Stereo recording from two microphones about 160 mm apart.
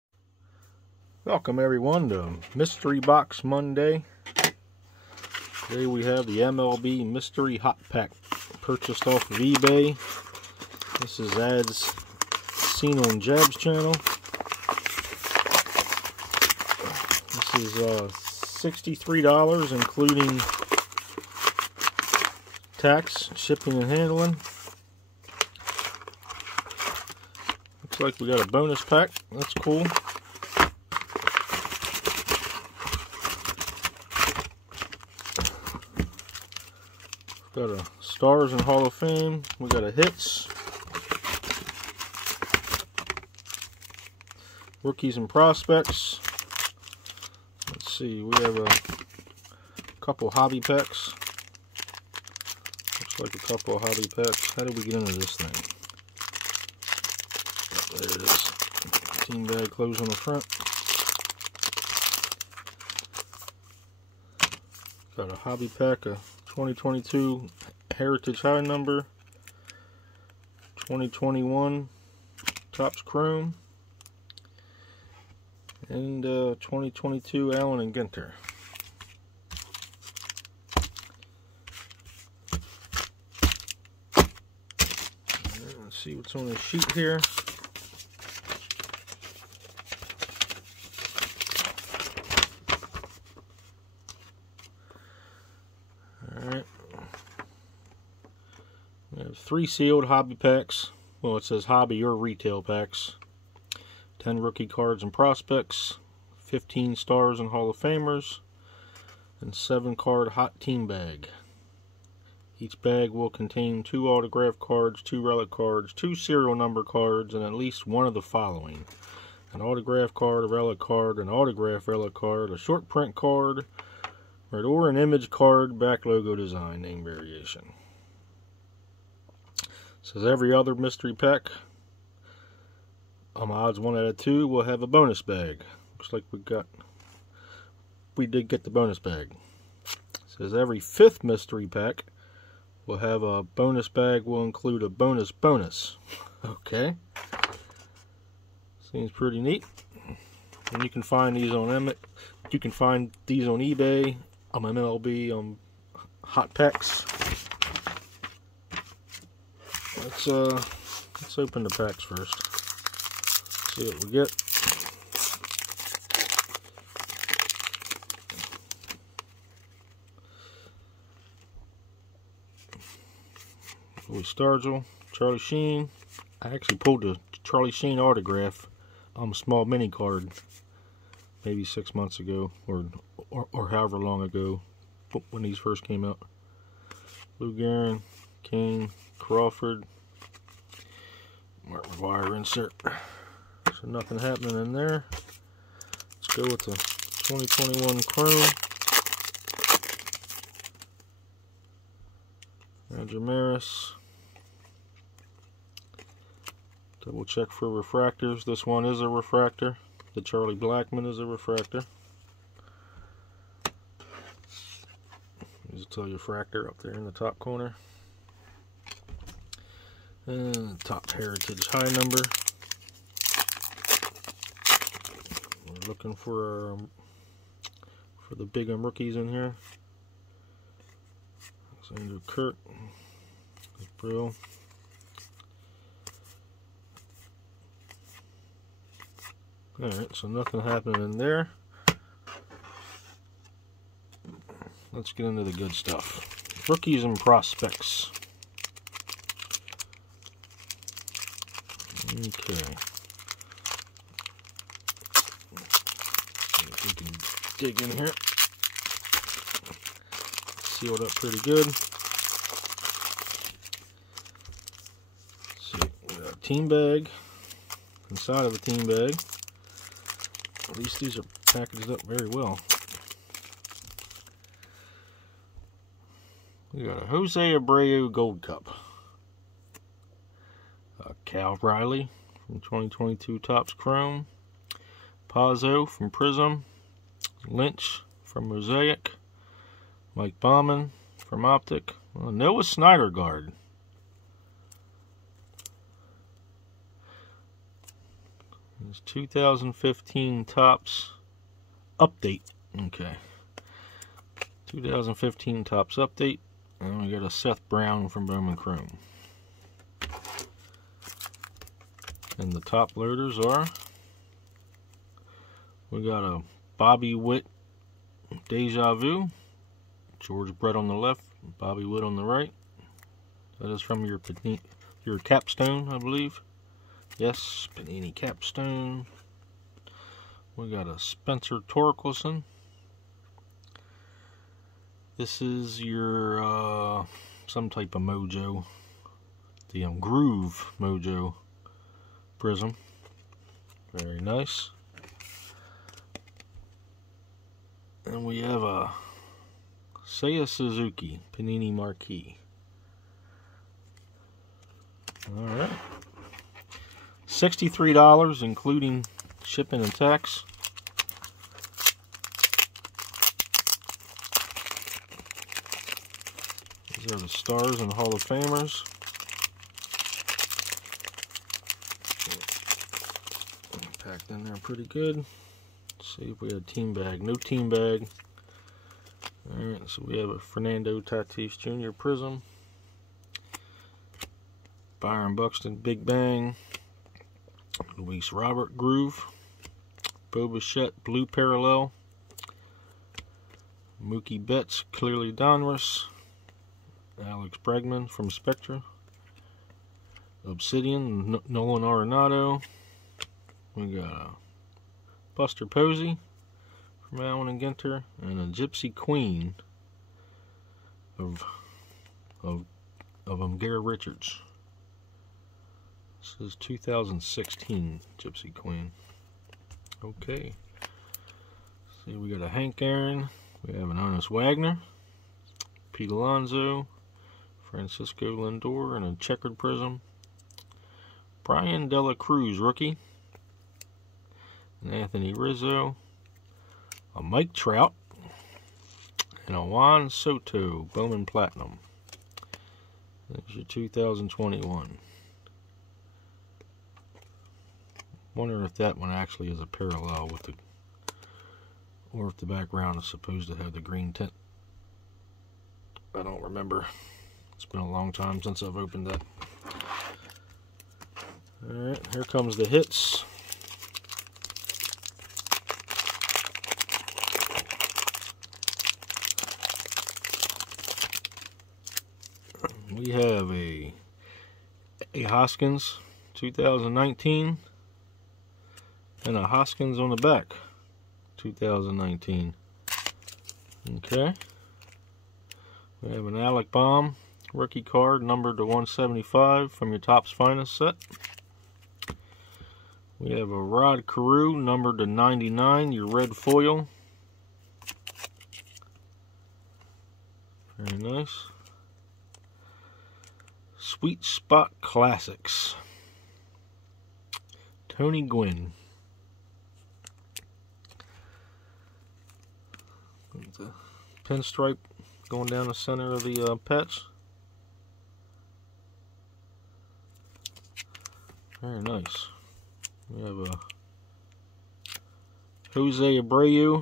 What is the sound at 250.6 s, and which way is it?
Crumpling, 20° left (ahead or behind).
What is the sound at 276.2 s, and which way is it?
Speech, 45° left (ahead or behind).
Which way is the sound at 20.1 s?
20° left (ahead or behind).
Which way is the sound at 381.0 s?
15° left (ahead or behind).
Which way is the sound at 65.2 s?
30° left (ahead or behind).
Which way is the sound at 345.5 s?
25° left (ahead or behind).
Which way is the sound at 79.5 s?
35° left (ahead or behind).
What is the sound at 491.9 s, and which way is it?
Speech, 50° left (ahead or behind).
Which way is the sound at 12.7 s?
25° left (ahead or behind).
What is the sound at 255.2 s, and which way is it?
Tearing, 15° left (ahead or behind).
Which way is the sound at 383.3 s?
45° left (ahead or behind).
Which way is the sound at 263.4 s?
25° left (ahead or behind).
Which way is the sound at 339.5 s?
40° left (ahead or behind).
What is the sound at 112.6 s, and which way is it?
Speech, 40° left (ahead or behind).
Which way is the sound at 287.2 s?
45° left (ahead or behind).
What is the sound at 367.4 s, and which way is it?
Speech, 45° left (ahead or behind).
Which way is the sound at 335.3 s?
45° left (ahead or behind).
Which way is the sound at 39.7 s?
25° left (ahead or behind).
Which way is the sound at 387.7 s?
50° left (ahead or behind).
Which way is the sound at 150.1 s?
50° left (ahead or behind).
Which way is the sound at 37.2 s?
25° left (ahead or behind).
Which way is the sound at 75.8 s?
30° left (ahead or behind).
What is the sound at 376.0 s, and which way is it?
Speech, 35° left (ahead or behind).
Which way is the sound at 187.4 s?
45° left (ahead or behind).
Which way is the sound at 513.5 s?
35° left (ahead or behind).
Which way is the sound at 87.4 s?
40° left (ahead or behind).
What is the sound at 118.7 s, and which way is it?
Speech, 20° left (ahead or behind).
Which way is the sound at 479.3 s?
50° left (ahead or behind).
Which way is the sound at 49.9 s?
25° left (ahead or behind).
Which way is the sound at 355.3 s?
45° left (ahead or behind).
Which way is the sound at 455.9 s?
45° left (ahead or behind).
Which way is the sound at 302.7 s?
55° left (ahead or behind).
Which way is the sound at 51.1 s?
20° left (ahead or behind).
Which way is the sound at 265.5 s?
35° left (ahead or behind).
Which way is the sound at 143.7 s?
35° left (ahead or behind).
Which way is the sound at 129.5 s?
35° left (ahead or behind).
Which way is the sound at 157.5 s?
35° left (ahead or behind).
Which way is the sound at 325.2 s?
45° left (ahead or behind).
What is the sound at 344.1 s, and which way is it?
Speech, 40° left (ahead or behind).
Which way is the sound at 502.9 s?
40° left (ahead or behind).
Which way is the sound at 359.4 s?
45° left (ahead or behind).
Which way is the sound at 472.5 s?
35° left (ahead or behind).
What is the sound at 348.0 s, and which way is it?
Speech, 45° left (ahead or behind).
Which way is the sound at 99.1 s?
40° left (ahead or behind).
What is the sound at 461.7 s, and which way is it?
Speech, 35° left (ahead or behind).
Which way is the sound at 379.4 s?
50° left (ahead or behind).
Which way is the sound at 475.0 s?
40° left (ahead or behind).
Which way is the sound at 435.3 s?
45° left (ahead or behind).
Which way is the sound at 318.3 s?
45° left (ahead or behind).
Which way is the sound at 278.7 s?
45° left (ahead or behind).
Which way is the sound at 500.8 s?
45° left (ahead or behind).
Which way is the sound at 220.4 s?
15° left (ahead or behind).